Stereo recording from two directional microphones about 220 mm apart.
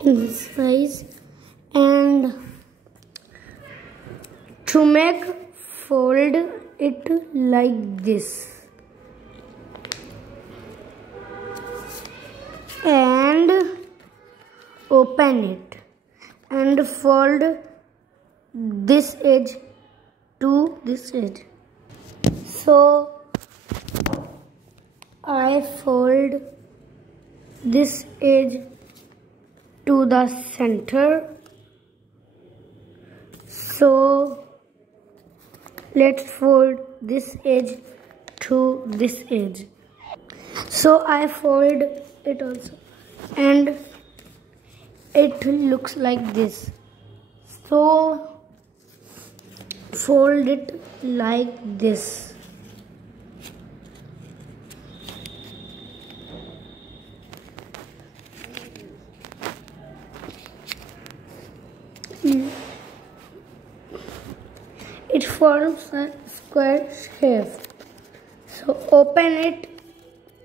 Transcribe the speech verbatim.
in size. And to make fold it like this, and open it and fold this edge to this edge. So I fold this edge to the center. So let's fold this edge to this edge. So I fold it also, and it looks like this. So fold it like this. Mm. It forms a square shape. So open it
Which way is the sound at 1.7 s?
20° right (ahead or behind).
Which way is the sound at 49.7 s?
10° right (ahead or behind).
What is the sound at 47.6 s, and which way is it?
Speech, 15° right (ahead or behind).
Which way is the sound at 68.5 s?
10° right (ahead or behind).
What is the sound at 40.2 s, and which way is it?
A woman's voice, 20° right (ahead or behind).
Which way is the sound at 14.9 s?
15° right (ahead or behind).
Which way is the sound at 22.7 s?
25° right (ahead or behind).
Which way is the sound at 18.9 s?
15° right (ahead or behind).